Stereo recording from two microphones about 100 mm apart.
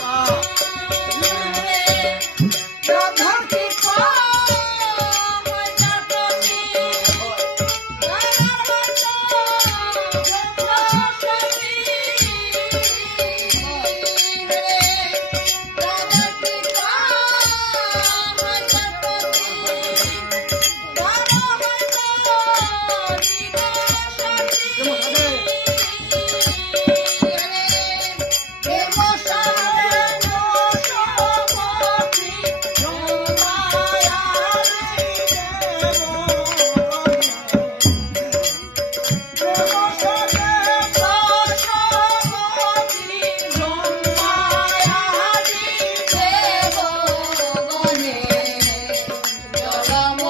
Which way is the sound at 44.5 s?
50° left (ahead or behind).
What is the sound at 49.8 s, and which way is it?
Music, 50° left (ahead or behind).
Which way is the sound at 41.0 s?
50° left (ahead or behind).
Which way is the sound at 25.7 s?
55° left (ahead or behind).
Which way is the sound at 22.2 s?
55° left (ahead or behind).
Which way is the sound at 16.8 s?
50° left (ahead or behind).